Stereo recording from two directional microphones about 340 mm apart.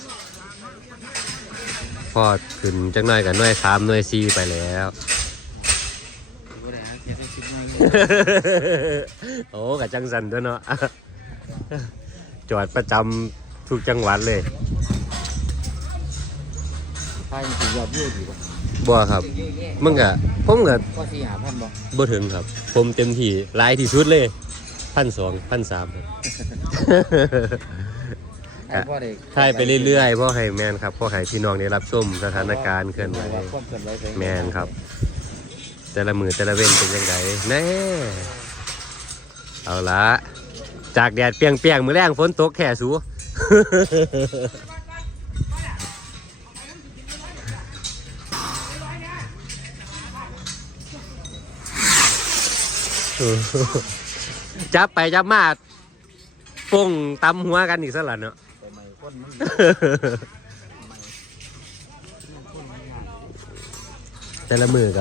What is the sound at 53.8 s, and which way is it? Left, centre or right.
Music, right.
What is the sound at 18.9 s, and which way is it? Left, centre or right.
Speech, centre.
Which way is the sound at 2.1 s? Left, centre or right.
Left.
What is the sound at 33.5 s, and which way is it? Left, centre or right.
Speech, right.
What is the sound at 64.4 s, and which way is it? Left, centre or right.
Speech, left.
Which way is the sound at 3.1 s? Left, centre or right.
Centre.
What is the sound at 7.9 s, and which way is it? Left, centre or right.
Speech, centre.